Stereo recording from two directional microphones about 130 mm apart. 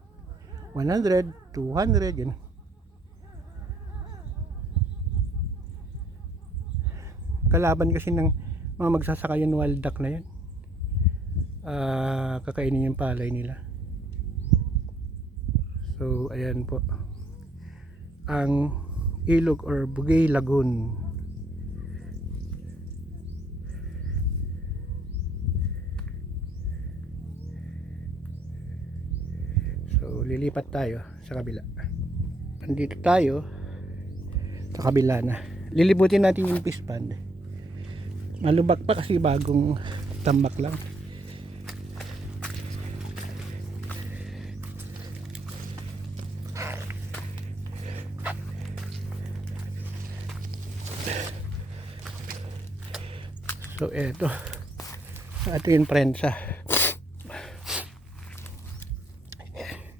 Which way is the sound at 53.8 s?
10° right (ahead or behind).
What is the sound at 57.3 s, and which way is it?
Snort, 5° left (ahead or behind).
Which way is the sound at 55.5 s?
25° right (ahead or behind).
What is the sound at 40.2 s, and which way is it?
Speech, 60° right (ahead or behind).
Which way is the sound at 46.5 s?
20° right (ahead or behind).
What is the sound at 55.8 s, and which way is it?
Gasp, centre (ahead or behind).